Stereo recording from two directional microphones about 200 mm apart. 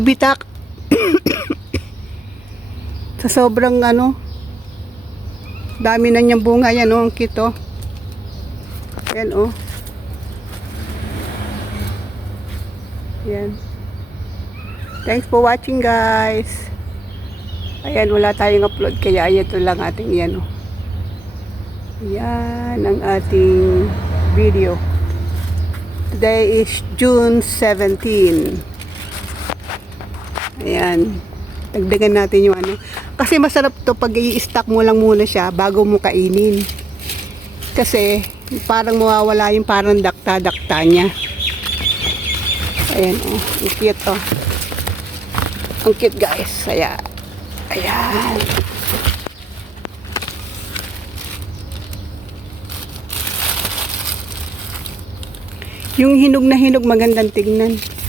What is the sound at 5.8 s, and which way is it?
Speech, 10° right (ahead or behind).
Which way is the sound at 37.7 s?
15° right (ahead or behind).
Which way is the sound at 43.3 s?
30° right (ahead or behind).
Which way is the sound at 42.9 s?
15° right (ahead or behind).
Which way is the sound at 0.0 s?
Centre (ahead or behind).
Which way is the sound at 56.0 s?
10° right (ahead or behind).